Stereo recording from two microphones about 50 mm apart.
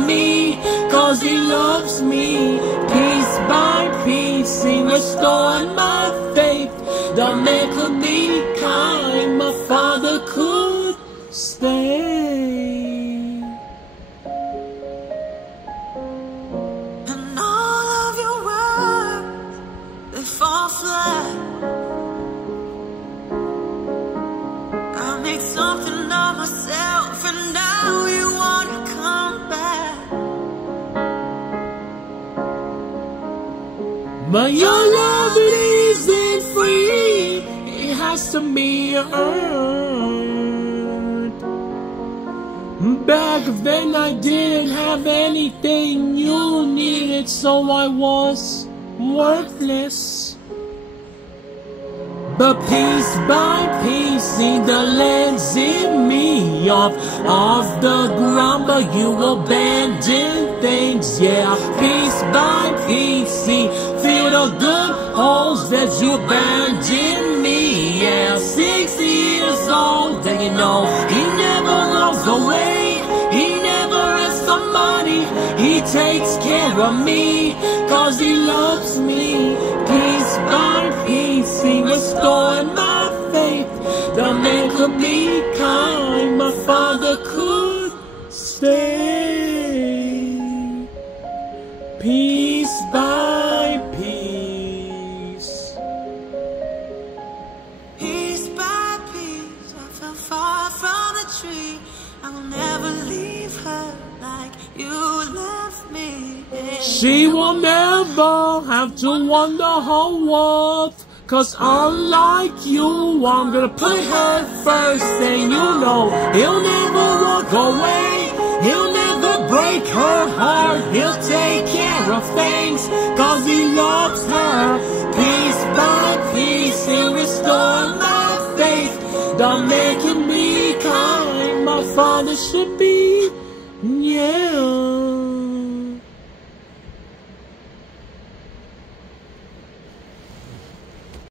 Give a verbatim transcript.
me, cause he loves me. Piece by piece he restored my faith. The man could be kind, my father could stay. And all of your words, they fall flat. I made something of myself and now you wanna come back. But your love, it isn't free, it has to be earned. Back then I didn't have anything you needed, so I was worthless. But piece by piece, see the lensing me off, off the ground, but you abandoned things, yeah. Piece by piece, see, feel the good holes that you abandoned me, yeah. Six years old, and you know, he never runs away, he never has somebody, he takes care of me, cause he loves me. Piece by piece, he restored my faith. The man could be kind, my father could stay. Piece by piece, piece by piece, I fell far from the tree. I will never leave her like you left me. She will never have to wonder her worth, cause unlike you, I'm gonna put her first. And you know, he'll never walk away, he'll never break her heart, he'll take care of things, cause he loves her. Piece by piece, he'll restore my faith. The man can be kind, my father should be, yeah.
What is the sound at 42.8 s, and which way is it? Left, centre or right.
Music, left.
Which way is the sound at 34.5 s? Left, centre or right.
Right.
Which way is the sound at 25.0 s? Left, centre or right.
Right.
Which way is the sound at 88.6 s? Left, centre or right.
Left.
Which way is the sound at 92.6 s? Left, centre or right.
Right.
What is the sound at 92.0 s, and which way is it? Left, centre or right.
Music, left.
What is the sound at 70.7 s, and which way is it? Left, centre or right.
Music, right.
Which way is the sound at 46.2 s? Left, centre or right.
Right.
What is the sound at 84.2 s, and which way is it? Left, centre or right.
Music, right.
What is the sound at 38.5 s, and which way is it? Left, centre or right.
Music, left.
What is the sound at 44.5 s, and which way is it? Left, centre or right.
Music, right.